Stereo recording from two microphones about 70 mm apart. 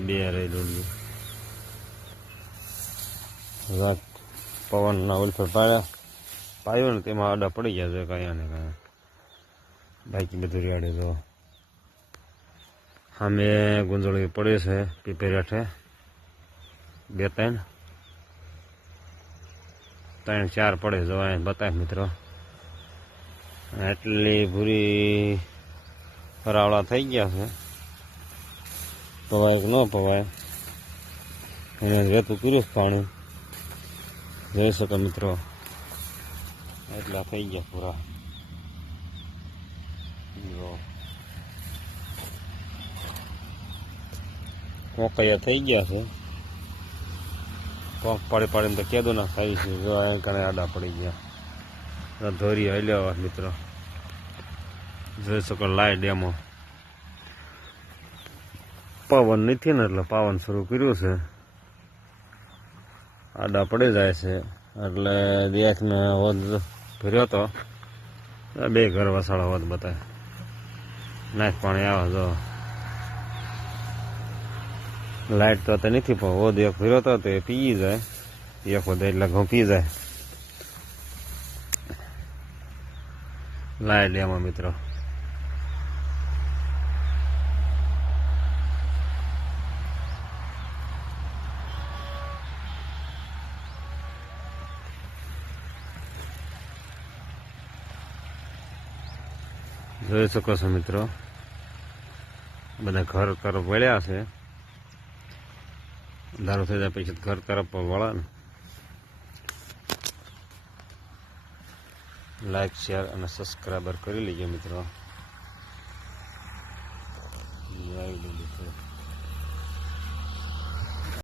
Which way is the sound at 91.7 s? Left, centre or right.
Centre.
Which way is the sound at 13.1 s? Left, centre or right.
Centre.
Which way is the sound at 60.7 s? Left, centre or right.
Left.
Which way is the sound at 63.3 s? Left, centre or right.
Left.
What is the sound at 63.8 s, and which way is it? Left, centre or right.
Speech, left.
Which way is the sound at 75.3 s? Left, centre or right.
Left.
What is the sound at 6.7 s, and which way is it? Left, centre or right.
Speech, left.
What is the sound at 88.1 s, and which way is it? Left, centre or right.
Vehicle, centre.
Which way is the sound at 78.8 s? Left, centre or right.
Centre.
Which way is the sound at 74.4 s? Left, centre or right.
Right.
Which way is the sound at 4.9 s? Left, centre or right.
Left.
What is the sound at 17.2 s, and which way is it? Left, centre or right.
Speech, centre.